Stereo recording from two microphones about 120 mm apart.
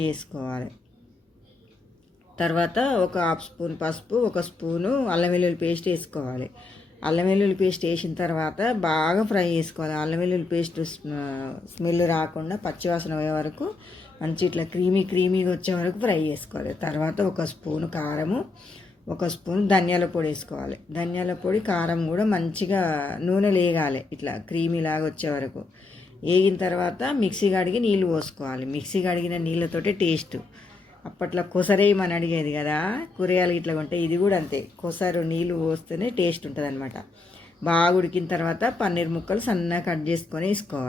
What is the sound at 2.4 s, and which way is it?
Speech, 5° left (ahead or behind).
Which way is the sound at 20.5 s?
10° left (ahead or behind).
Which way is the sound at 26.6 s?
15° left (ahead or behind).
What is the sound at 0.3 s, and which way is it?
Speech, 10° left (ahead or behind).